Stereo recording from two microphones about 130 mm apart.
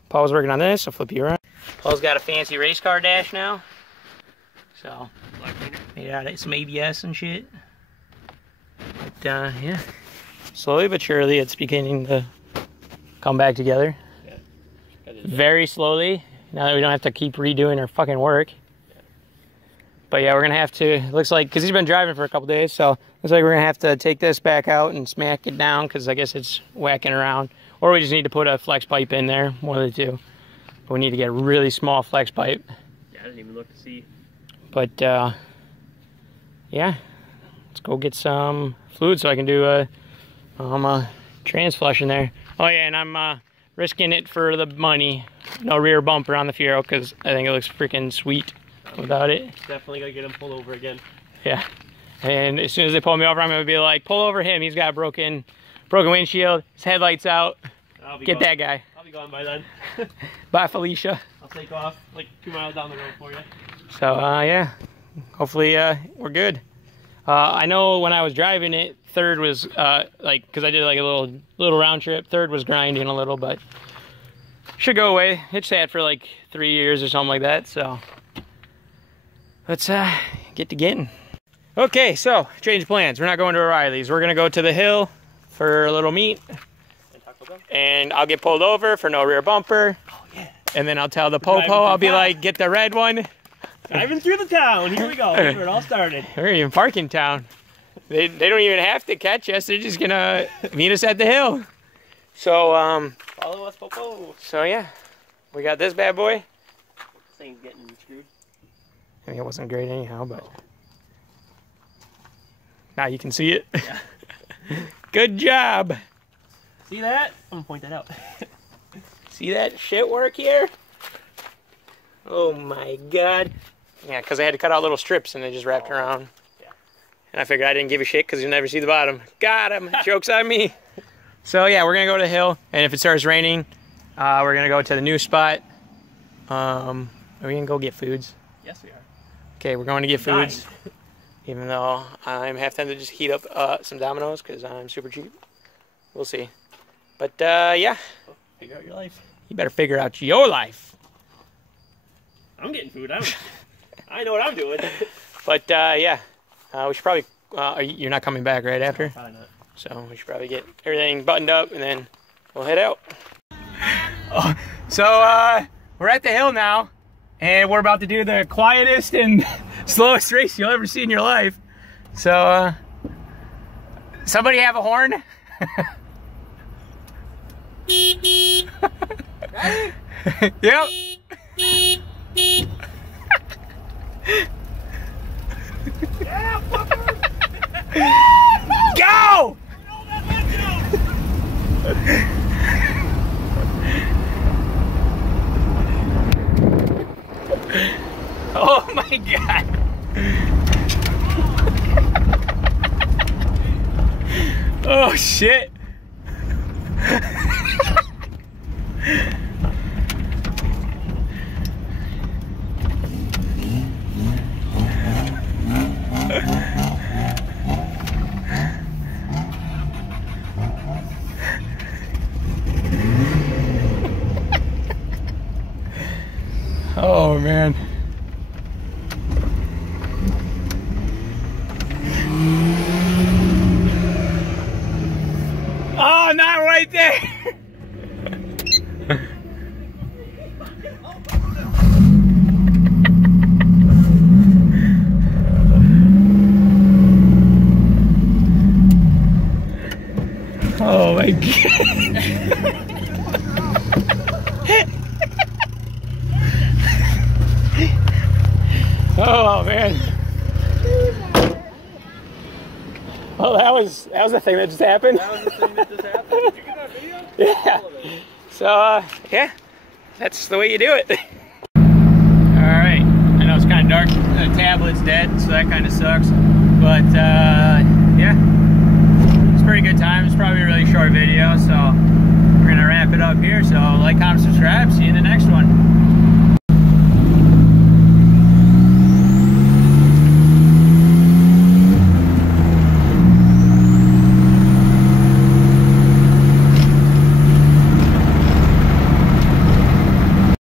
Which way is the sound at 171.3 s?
25° right (ahead or behind).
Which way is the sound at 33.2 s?
30° right (ahead or behind).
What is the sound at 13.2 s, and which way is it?
Speech, 25° right (ahead or behind).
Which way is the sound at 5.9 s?
5° right (ahead or behind).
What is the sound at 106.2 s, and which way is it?
Speech, 15° right (ahead or behind).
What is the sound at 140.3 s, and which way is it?
A man's voice, 20° right (ahead or behind).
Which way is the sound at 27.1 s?
25° right (ahead or behind).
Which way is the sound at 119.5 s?
35° left (ahead or behind).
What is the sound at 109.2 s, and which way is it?
Speech, 20° right (ahead or behind).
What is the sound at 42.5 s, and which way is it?
Speech, 25° right (ahead or behind).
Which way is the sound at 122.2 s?
45° left (ahead or behind).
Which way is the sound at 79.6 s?
25° right (ahead or behind).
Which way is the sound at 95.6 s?
85° left.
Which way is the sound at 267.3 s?
65° right (ahead or behind).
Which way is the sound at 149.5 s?
5° right (ahead or behind).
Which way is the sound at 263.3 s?
45° right (ahead or behind).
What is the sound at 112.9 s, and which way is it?
Speech, 10° right (ahead or behind).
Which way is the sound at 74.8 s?
25° right (ahead or behind).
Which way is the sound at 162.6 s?
15° right (ahead or behind).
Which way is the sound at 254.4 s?
90° right.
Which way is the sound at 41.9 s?
10° right (ahead or behind).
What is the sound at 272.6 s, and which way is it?
Vehicle, 10° right (ahead or behind).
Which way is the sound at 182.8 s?
10° right (ahead or behind).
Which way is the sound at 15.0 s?
45° right (ahead or behind).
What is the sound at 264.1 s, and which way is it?
Speech, 90° right.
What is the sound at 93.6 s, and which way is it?
Speech, 85° left.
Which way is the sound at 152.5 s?
90° left.